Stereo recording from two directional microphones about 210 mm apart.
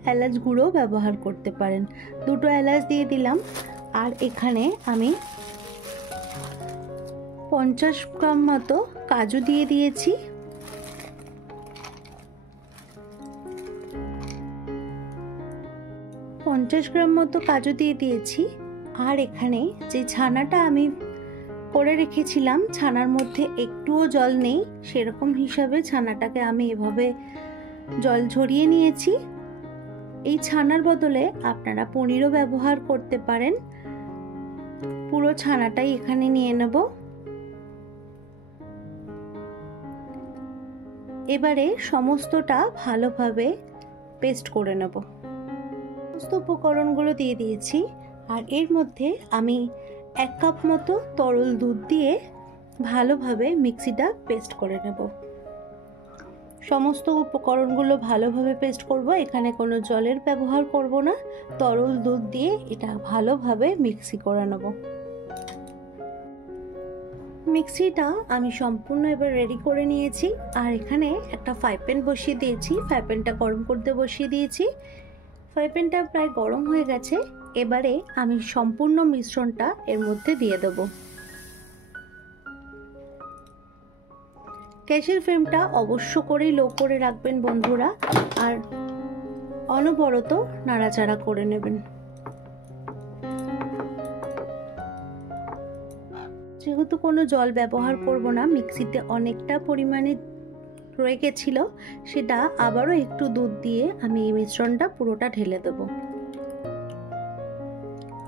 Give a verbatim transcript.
এলাচ গুঁড়ো ব্যবহার করতে পারেন। দুটো এলাচ দিয়ে দিলাম। আর এখানে আমি পঞ্চাশ গ্রাম মতো কাজু দিয়ে দিয়েছি। পঞ্চাশ গ্রাম মতো কাজু দিয়ে দিয়েছি। আর এখানে যে ছানাটা আমি করে রেখেছিলাম, ছানার মধ্যে একটুও জল নেই, সেরকম হিসাবে ছানাটাকে আমি এভাবে জল ঝরিয়ে নিয়েছি। এই ছানার বদলে আপনারা পনিরও ব্যবহার করতে পারেন। পুরো ছানাটাই এখানে নিয়ে নেব। এবারে সমস্তটা ভালোভাবে পেস্ট করে নেব। সমস্ত উপকরণগুলো দিয়ে দিয়েছি। আর এর মধ্যে আমি এক কাপ মতো তরল দুধ দিয়ে ভালোভাবে মিক্সিটা পেস্ট করে নেব। সমস্ত উপকরণগুলো ভালোভাবে পেস্ট করব। এখানে কোনো জলের ব্যবহার করব না, তরল দুধ দিয়ে এটা ভালোভাবে মিক্সি করে নেব। মিক্সিটা আমি সম্পূর্ণ এবার রেডি করে নিয়েছি। আর এখানে একটা ফ্রাই প্যান বসিয়ে দিয়েছি। ফ্রাই প্যানটা গরম করতে বসিয়ে দিয়েছি। ফ্রাই প্যানটা প্রায় গরম হয়ে গেছে। এবারে আমি সম্পূর্ণ মিশ্রণটা এর মধ্যে দিয়ে দেব। গ্যাসের ফ্লেমটা অবশ্য করেই লো করে রাখবেন বন্ধুরা, আর অনবরত নাড়াচাড়া করে নেবেন। যেহেতু কোনো জল ব্যবহার করব না, মিক্সিতে অনেকটা পরিমাণে রয়ে গেছিল, সেটা আবারও একটু দুধ দিয়ে আমি এই মিশ্রণটা পুরোটা ঢেলে দেব।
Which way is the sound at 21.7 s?
45° right (ahead or behind).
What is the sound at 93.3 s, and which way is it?
Music, centre (ahead or behind).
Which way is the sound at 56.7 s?
40° right (ahead or behind).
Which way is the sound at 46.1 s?
40° right (ahead or behind).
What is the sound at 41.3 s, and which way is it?
A woman's voice, 45° right (ahead or behind).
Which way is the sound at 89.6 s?
45° right (ahead or behind).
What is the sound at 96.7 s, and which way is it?
Speech, 45° right (ahead or behind).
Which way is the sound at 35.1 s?
45° right (ahead or behind).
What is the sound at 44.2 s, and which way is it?
A woman's voice, 45° right (ahead or behind).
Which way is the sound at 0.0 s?
45° right (ahead or behind).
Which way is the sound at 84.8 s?
45° right (ahead or behind).